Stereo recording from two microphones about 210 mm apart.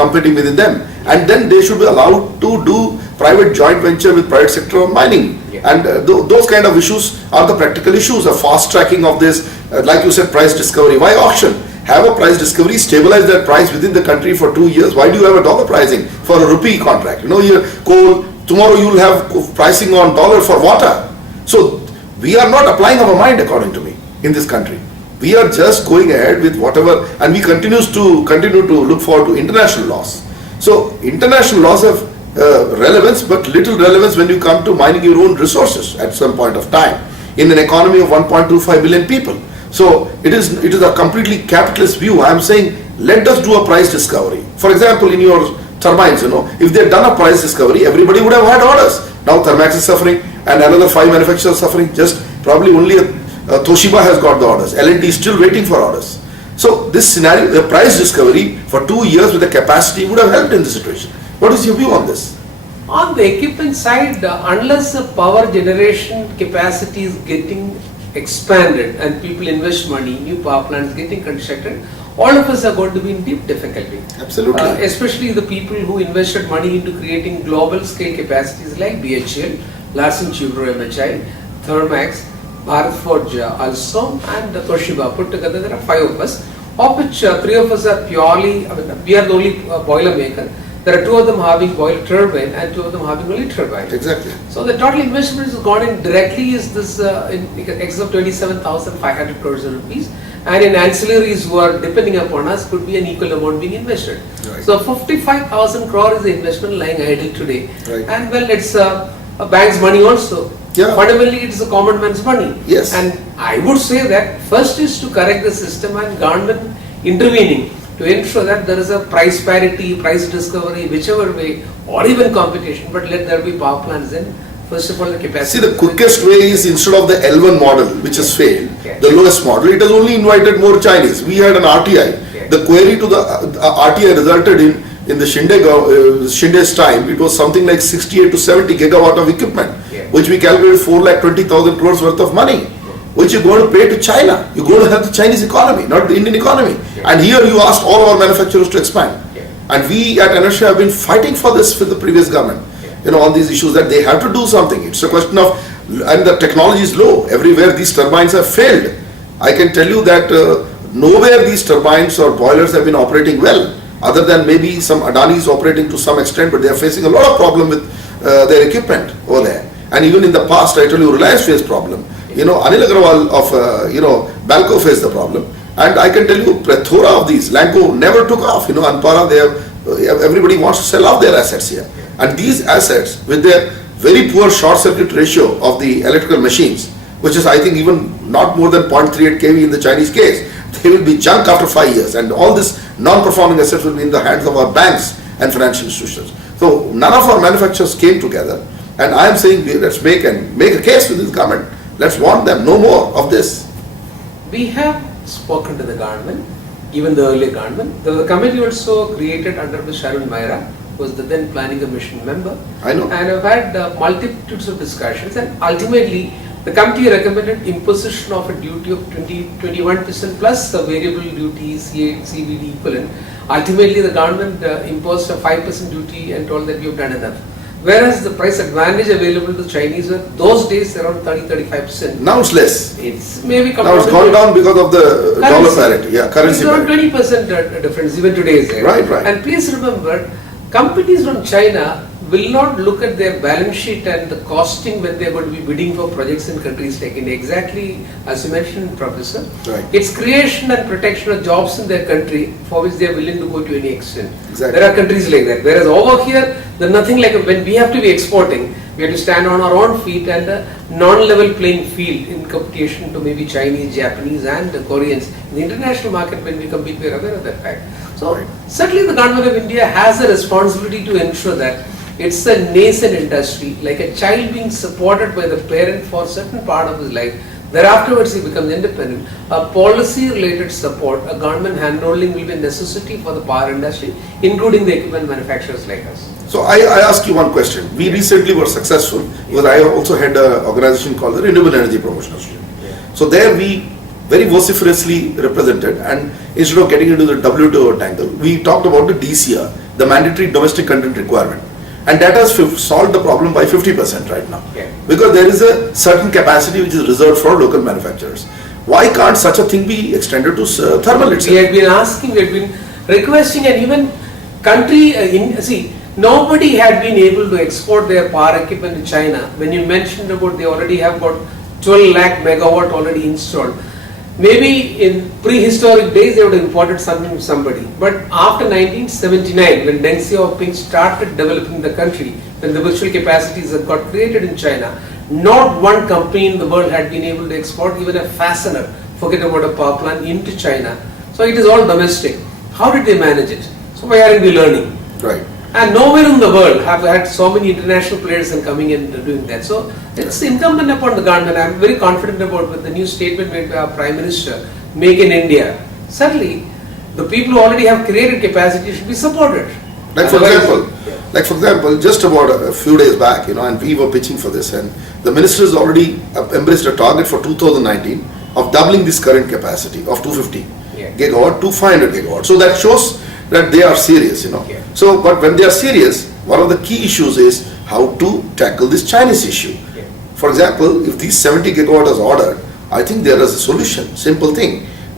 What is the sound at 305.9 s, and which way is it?
A man's voice, centre (ahead or behind).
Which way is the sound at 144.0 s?
Centre (ahead or behind).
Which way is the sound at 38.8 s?
Centre (ahead or behind).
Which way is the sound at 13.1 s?
15° right (ahead or behind).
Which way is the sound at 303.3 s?
15° right (ahead or behind).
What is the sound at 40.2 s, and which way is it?
Speech, centre (ahead or behind).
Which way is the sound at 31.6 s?
15° right (ahead or behind).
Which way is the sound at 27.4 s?
Centre (ahead or behind).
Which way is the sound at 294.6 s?
Centre (ahead or behind).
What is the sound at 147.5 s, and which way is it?
Speech, 30° right (ahead or behind).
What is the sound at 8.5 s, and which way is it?
A man's voice, centre (ahead or behind).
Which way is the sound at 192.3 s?
25° right (ahead or behind).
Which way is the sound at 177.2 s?
Centre (ahead or behind).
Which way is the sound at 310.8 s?
15° right (ahead or behind).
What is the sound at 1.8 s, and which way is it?
Speech, 30° right (ahead or behind).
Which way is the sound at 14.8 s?
25° right (ahead or behind).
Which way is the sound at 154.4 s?
30° right (ahead or behind).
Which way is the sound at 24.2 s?
Centre (ahead or behind).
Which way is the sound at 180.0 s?
Centre (ahead or behind).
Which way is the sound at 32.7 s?
Centre (ahead or behind).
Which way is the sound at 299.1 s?
Centre (ahead or behind).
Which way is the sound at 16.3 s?
30° right (ahead or behind).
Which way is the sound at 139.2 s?
Centre (ahead or behind).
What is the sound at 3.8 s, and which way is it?
A man's voice, centre (ahead or behind).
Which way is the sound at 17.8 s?
35° right (ahead or behind).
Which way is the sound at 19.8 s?
30° right (ahead or behind).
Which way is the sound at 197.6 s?
Centre (ahead or behind).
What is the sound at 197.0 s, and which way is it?
A man's voice, 15° right (ahead or behind).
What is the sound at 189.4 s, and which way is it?
Speech, centre (ahead or behind).